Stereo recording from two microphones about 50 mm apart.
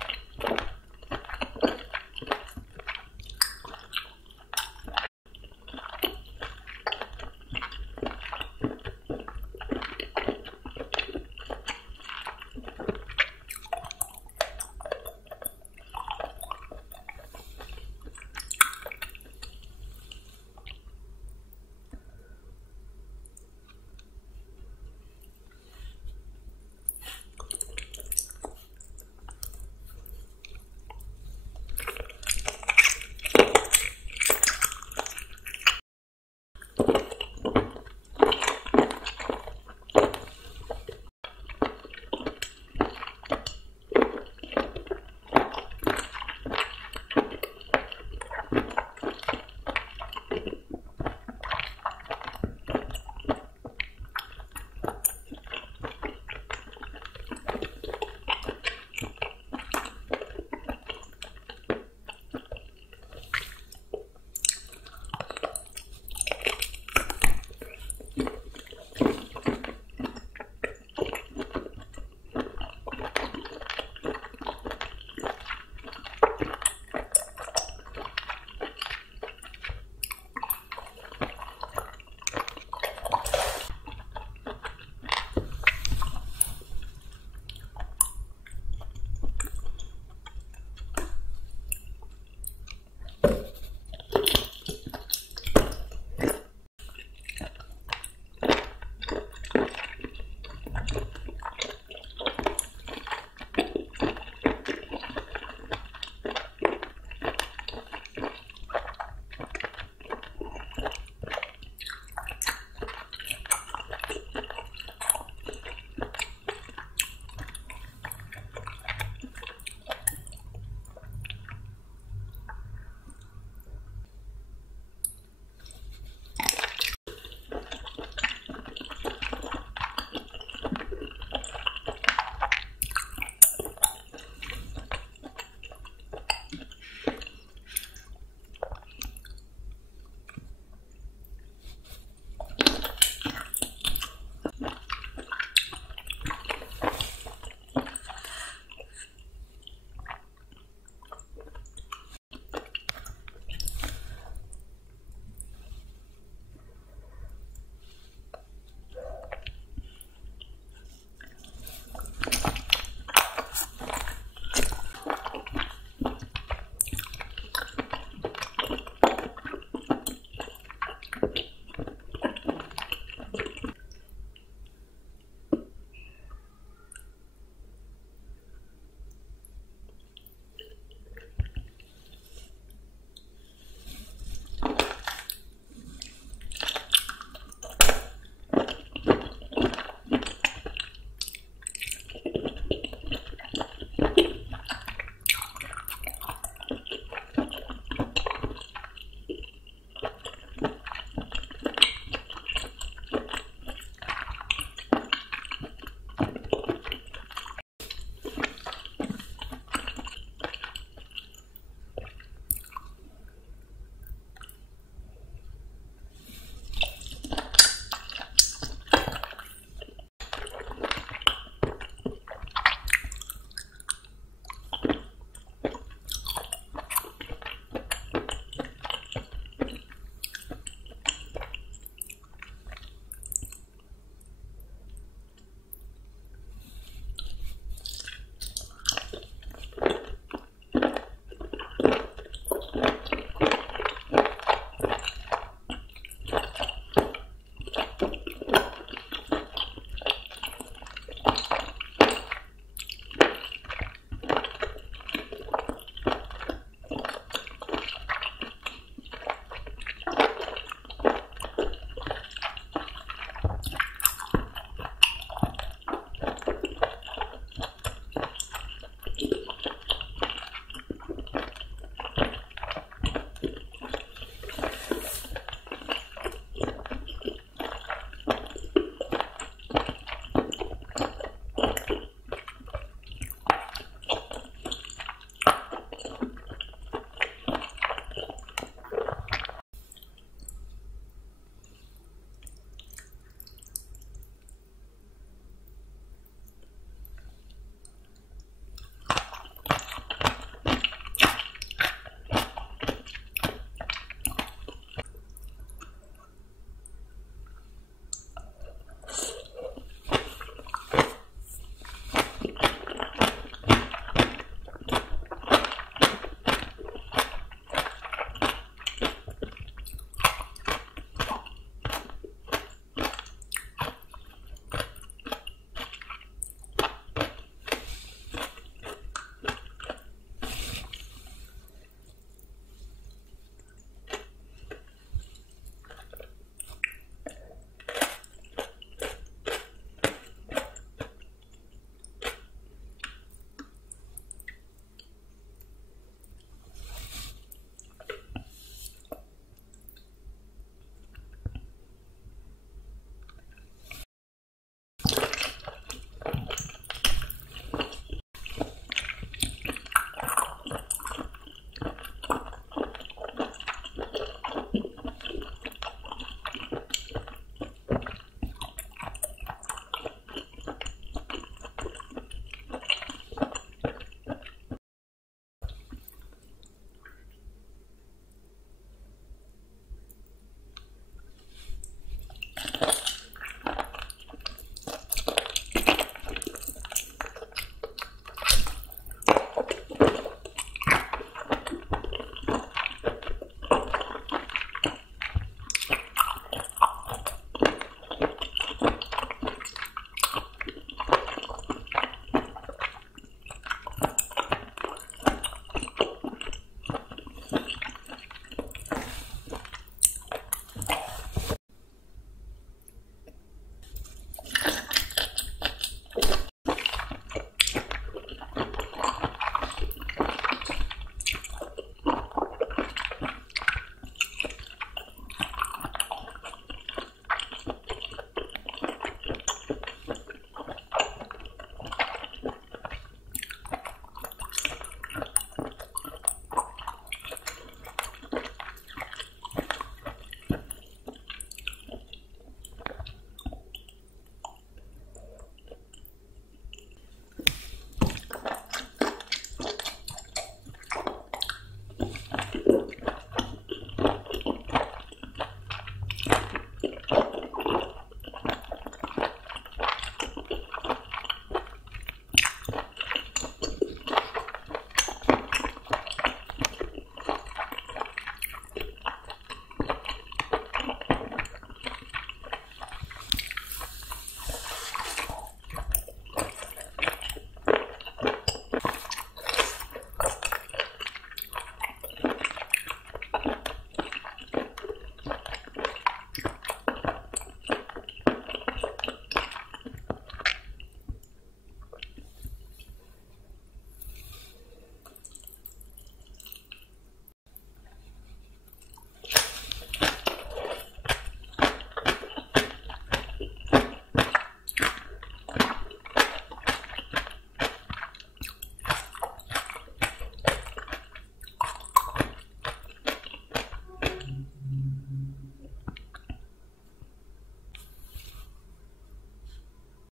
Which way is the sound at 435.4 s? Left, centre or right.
Centre.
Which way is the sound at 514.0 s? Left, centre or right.
Left.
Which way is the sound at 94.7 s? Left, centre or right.
Centre.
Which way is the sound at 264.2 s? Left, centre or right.
Centre.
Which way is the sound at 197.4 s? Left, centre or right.
Centre.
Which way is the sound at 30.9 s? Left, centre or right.
Centre.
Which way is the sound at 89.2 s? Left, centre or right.
Centre.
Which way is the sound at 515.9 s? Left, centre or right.
Centre.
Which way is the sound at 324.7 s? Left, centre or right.
Left.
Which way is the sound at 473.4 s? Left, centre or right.
Centre.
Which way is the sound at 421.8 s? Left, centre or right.
Centre.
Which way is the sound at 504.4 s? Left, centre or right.
Centre.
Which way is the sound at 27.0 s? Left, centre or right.
Centre.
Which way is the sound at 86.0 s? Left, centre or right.
Centre.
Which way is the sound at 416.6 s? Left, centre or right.
Centre.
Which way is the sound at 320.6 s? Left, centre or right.
Left.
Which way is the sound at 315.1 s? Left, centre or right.
Centre.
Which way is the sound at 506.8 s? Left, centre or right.
Centre.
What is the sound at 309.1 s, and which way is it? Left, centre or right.
Drip, centre.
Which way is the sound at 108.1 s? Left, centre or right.
Centre.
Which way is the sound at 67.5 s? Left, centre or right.
Centre.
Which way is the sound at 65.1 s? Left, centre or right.
Centre.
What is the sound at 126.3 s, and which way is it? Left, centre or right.
Drip, centre.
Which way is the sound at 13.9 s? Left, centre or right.
Left.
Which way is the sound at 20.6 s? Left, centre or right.
Left.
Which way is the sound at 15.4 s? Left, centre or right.
Centre.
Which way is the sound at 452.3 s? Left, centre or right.
Centre.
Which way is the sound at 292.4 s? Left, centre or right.
Centre.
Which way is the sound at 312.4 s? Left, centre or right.
Centre.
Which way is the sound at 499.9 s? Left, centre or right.
Centre.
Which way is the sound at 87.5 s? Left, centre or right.
Centre.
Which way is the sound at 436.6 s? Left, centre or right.
Centre.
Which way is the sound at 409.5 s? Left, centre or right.
Centre.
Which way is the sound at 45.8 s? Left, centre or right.
Centre.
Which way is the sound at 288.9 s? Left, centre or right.
Centre.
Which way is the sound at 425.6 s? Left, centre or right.
Centre.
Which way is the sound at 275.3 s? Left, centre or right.
Left.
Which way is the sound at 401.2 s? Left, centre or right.
Centre.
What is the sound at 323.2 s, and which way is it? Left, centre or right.
Biting, left.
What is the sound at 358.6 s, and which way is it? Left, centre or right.
Water, centre.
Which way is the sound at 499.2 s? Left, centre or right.
Left.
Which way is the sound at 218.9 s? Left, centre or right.
Centre.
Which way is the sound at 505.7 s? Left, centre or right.
Centre.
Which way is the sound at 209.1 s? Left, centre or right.
Centre.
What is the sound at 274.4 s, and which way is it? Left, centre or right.
Water, left.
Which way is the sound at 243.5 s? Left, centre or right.
Centre.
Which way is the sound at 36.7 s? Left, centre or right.
Centre.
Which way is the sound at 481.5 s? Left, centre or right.
Centre.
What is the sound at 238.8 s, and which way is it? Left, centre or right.
Chewing, centre.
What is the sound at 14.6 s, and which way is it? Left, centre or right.
Chewing, centre.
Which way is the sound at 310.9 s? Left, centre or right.
Centre.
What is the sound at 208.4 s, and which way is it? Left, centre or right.
Bathtub, centre.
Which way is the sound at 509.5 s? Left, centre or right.
Centre.